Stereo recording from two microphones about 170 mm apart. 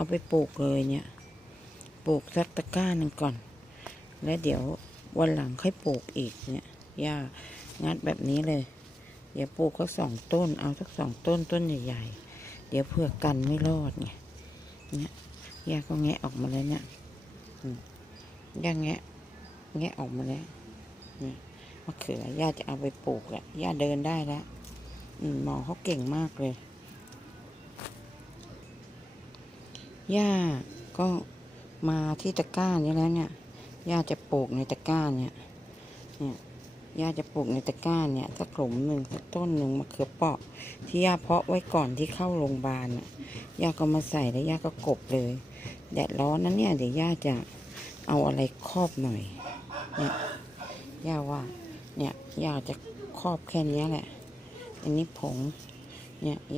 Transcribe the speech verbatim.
เอาไปปลูกเลยเนี่ยปลูกสักตะกร้าหนึ่งก่อนแล้วเดี๋ยววันหลังค่อยปลูกอีกเนี่ยหญ้างัดแบบนี้เลยเดี๋ยวปลูกก็สองต้นเอาสักสองต้นต้นใหญ่ๆเดี๋ยวเผื่อกันไม่รอดไงเนี่ยหญ้าก็แงะออกมาแล้วเนี่ยหญ้าแงะแงะออกมาแล้วนี่มะเขือหญ้าจะเอาไปปลูกแล้วหญ้าเดินได้แล้วหมอเขาเก่งมากเลยหญ้าก็มาที่ตะกร้านี้แล้วเนี่ยย่าจะปลูกในตะกร้าเนี่ยเนี่ยย่าจะปลูกในตะกร้าเนี่ยสักหลุมหนึ่งสักต้นหนึ่งมะเขือเปราะที่ย่าเพาะไว้ก่อนที่เข้าโรงพยาบาลน่ะย่าก็มาใส่แล้วย่าก็กบเลยแดดร้อนนั้นเนี่ยเดี๋ยวย่าจะเอาอะไรครอบหน่อยเนี่ยย่าว่าเนี่ยย่าจะครอบแค่นี้แหละอันนี้ผงเนี่ย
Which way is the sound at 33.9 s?
35° left (ahead or behind).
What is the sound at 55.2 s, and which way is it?
Speech, 25° left (ahead or behind).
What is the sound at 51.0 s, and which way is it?
Speech, 10° left (ahead or behind).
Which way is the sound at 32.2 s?
35° left (ahead or behind).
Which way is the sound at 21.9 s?
10° left (ahead or behind).